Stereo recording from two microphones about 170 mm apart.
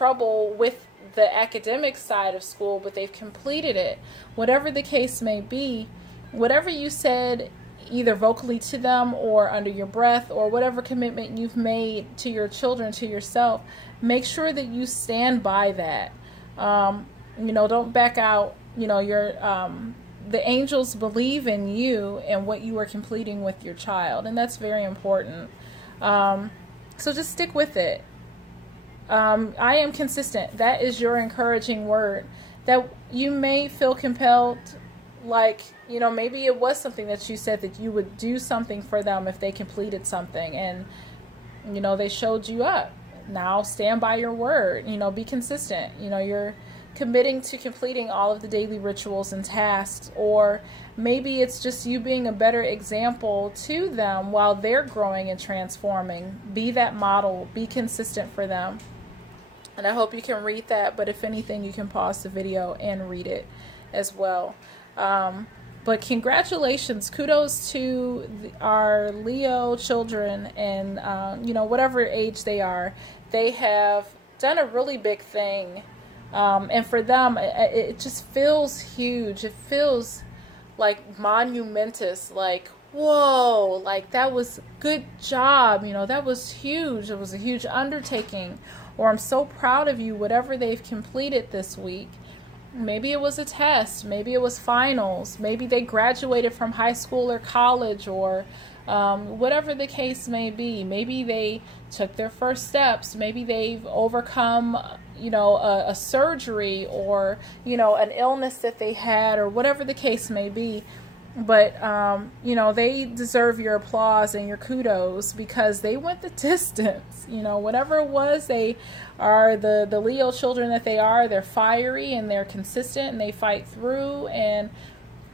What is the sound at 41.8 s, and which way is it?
Speech, 25° right (ahead or behind).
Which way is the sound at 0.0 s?
25° right (ahead or behind).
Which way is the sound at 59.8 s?
25° right (ahead or behind).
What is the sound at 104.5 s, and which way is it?
A woman's voice, 35° right (ahead or behind).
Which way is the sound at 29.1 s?
25° right (ahead or behind).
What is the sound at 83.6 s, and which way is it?
A woman's voice, 25° right (ahead or behind).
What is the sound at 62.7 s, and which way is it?
A woman's voice, 25° right (ahead or behind).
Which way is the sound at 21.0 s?
30° right (ahead or behind).